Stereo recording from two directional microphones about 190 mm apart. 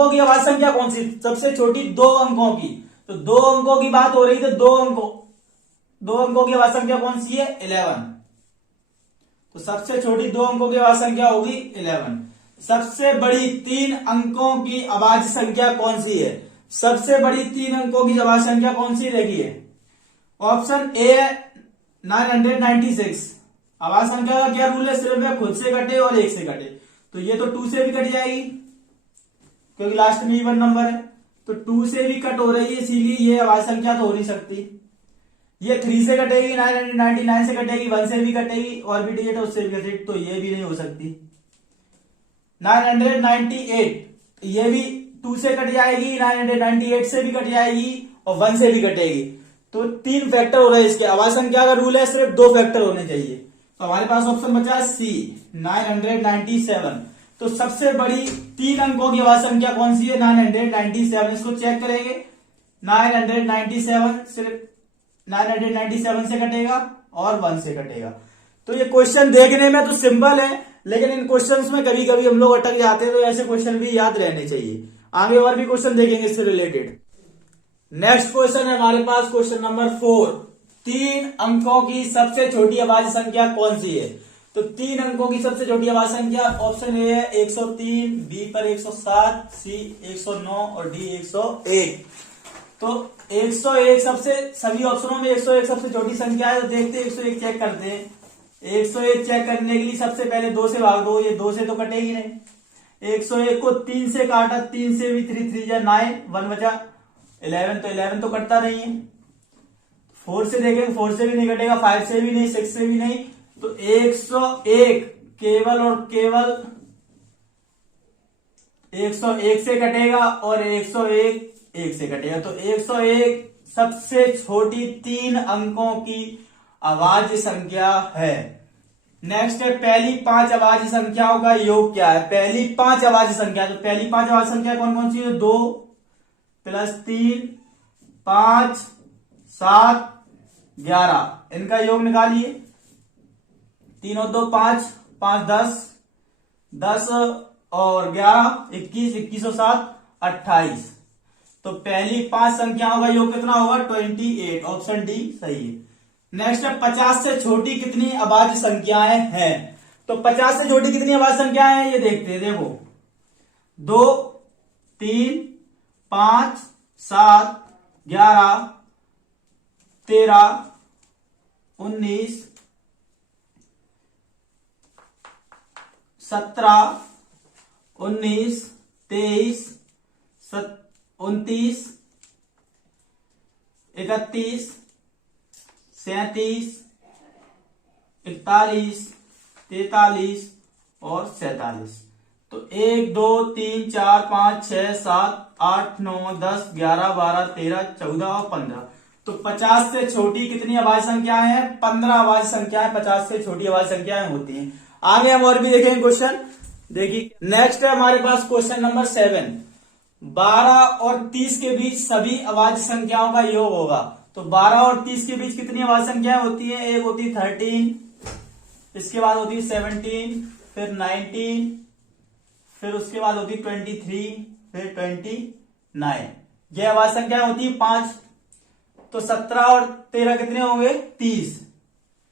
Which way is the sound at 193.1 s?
5° left (ahead or behind).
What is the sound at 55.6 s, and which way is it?
A man's voice, 20° left (ahead or behind).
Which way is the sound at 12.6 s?
35° left (ahead or behind).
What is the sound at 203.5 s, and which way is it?
A man's voice, 10° left (ahead or behind).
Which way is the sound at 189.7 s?
5° left (ahead or behind).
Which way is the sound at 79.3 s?
35° left (ahead or behind).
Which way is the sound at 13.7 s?
25° left (ahead or behind).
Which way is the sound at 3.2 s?
10° left (ahead or behind).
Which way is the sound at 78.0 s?
15° left (ahead or behind).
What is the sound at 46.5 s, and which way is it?
A man's voice, 15° left (ahead or behind).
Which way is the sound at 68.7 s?
15° left (ahead or behind).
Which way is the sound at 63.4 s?
20° left (ahead or behind).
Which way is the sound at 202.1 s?
25° left (ahead or behind).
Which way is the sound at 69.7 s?
10° left (ahead or behind).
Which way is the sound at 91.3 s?
15° left (ahead or behind).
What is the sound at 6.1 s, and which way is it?
A man's voice, 10° left (ahead or behind).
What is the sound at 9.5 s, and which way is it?
A man's voice, 30° left (ahead or behind).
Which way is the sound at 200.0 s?
20° left (ahead or behind).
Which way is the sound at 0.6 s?
15° left (ahead or behind).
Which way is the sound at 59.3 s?
25° left (ahead or behind).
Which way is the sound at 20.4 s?
20° left (ahead or behind).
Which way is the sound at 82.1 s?
25° left (ahead or behind).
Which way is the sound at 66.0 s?
20° left (ahead or behind).